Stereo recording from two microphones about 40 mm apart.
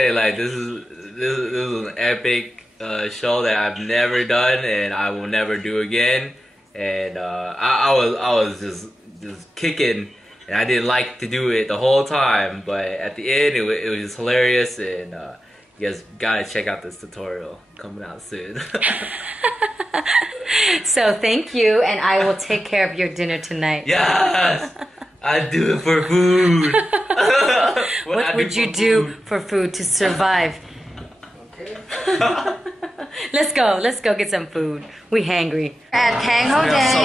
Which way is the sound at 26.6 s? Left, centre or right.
Right.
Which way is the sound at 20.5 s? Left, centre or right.
Centre.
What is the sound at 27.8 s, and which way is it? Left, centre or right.
Chuckle, centre.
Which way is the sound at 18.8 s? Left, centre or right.
Right.